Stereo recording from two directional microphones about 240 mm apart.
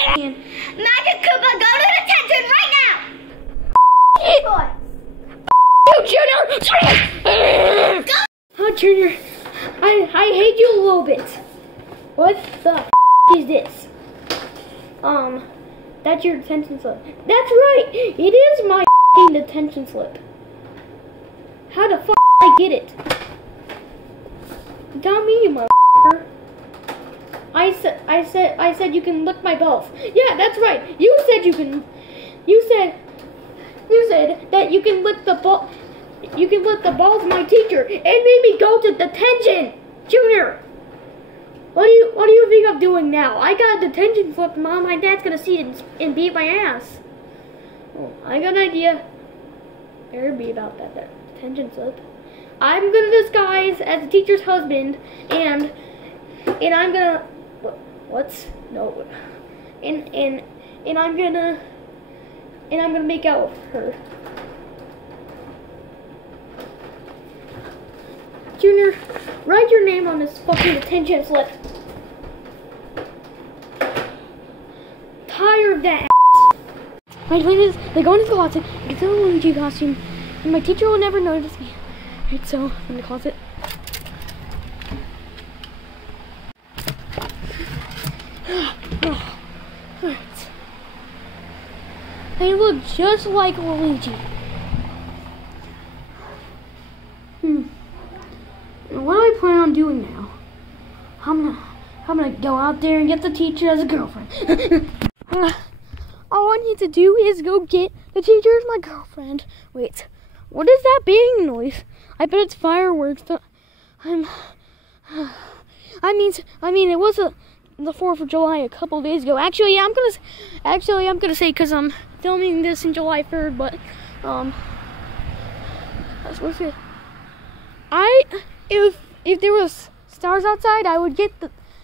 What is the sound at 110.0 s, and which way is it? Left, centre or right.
A woman's voice, centre.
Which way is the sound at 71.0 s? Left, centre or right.
Right.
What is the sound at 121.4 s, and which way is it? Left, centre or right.
Speech, right.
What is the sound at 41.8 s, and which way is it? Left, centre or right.
Speech, right.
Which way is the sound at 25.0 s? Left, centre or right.
Right.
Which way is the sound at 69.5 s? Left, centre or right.
Right.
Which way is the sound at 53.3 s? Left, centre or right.
Right.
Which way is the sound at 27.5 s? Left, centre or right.
Right.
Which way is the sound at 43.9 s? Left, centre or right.
Right.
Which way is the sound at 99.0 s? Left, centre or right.
Centre.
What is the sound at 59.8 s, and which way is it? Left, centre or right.
Speech, right.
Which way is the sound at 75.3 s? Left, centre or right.
Right.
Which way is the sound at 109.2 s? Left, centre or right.
Centre.